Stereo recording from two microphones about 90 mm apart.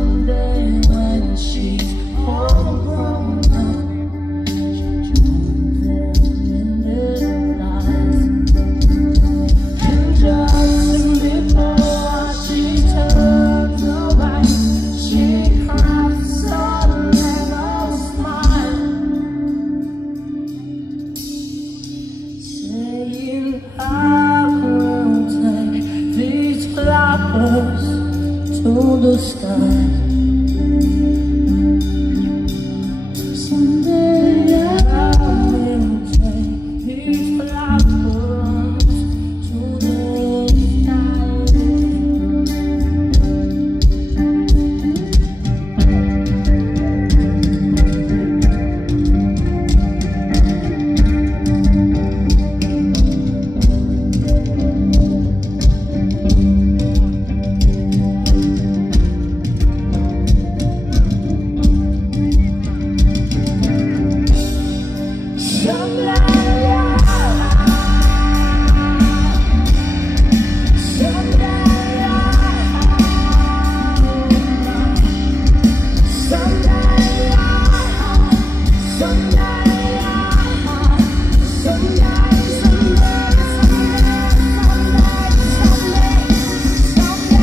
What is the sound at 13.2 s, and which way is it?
Music, 30° right (ahead or behind).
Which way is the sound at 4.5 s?
55° right (ahead or behind).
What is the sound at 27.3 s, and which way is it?
Music, 25° right (ahead or behind).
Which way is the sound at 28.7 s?
40° right (ahead or behind).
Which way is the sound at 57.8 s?
40° right (ahead or behind).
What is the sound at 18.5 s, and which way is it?
Music, 50° right (ahead or behind).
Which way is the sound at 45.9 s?
25° right (ahead or behind).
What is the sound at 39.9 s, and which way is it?
Music, 35° right (ahead or behind).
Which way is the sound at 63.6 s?
35° right (ahead or behind).